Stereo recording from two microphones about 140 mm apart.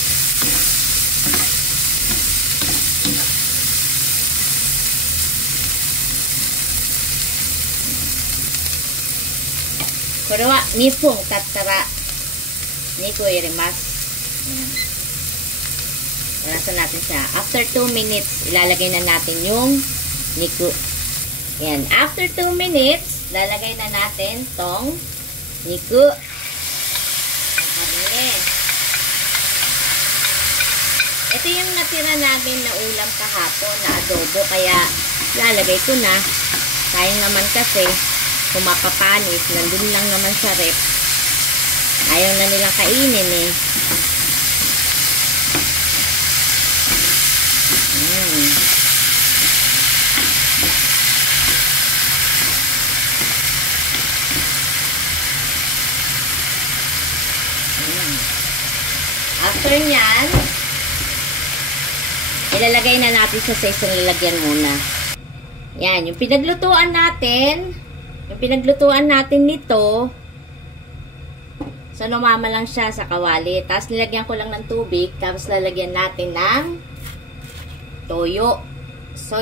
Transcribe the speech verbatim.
これはにふん経ったら肉を入れます。Lasa natin siya. After two minutes, ilalagay na natin yung niku. Yan. After two minutes, lalagay na natin tong niku. Ito yung natira namin na ulam kahapon na adobo. Kaya, lalagay ko na. Sayang naman kasi, kung mapapanis, nandun lang naman sa rep. Ayaw na nilang kainin eh. Hmm. Hmm. After nyan, ilalagay na natin siya sa isang lalagyan muna. Yan, yung pinaglutuan natin, yung pinaglutuan natin nito, so lumama lang siya sa kawali. Tapos nilagyan ko lang ng tubig, tapos lalagyan natin ng toyo. So,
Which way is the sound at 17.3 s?
50° right (ahead or behind).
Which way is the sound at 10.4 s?
60° right (ahead or behind).